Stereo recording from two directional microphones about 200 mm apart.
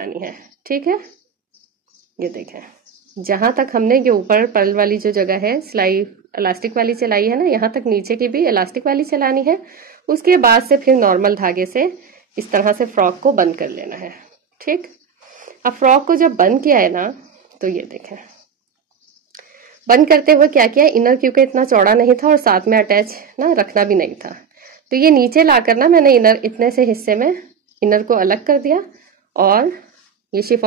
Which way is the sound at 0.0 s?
45° right (ahead or behind).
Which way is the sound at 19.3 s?
45° right (ahead or behind).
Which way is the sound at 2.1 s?
50° right (ahead or behind).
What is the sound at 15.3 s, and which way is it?
Speech, 40° right (ahead or behind).